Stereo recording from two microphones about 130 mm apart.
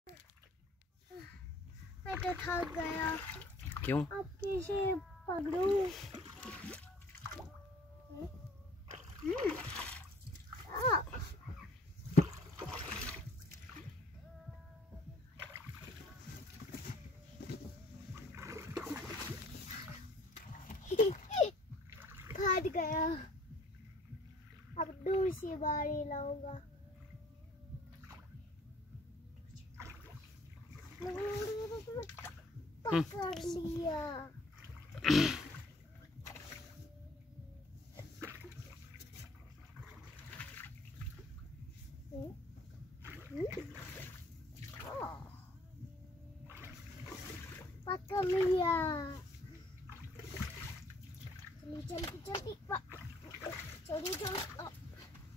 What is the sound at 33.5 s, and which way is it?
A child's voice, 30° left (ahead or behind).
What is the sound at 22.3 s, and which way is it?
Child singing, 80° left.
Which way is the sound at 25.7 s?
85° left.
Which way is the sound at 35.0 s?
Centre (ahead or behind).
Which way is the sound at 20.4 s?
90° left.